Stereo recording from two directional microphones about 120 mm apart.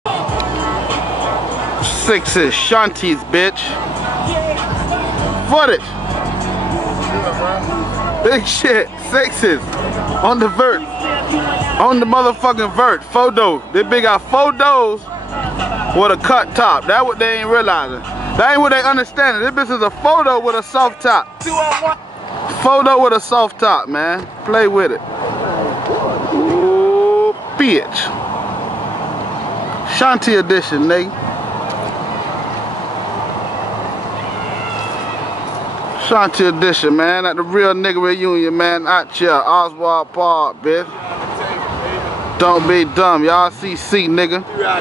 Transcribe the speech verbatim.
Sixes, Shanties, bitch. Footage. Big shit. Sixes. On the vert. On the motherfucking vert. Photo. They big out photos with a cut top. That's what they ain't realizing. That ain't what they understanding. This bitch is a photo with a soft top. Photo with a soft top, man. Play with it. Ooh, bitch. Shanty edition, nigga. Shanty edition, man. At the Real Nigga Reunion, man. Out here, Oswald Park, bitch. Don't be dumb. Y'all see C, nigga.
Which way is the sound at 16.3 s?
20° left (ahead or behind).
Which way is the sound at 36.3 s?
15° left (ahead or behind).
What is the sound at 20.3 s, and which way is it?
Speech, 25° left (ahead or behind).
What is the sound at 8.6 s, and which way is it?
Speech, 15° left (ahead or behind).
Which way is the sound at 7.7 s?
25° left (ahead or behind).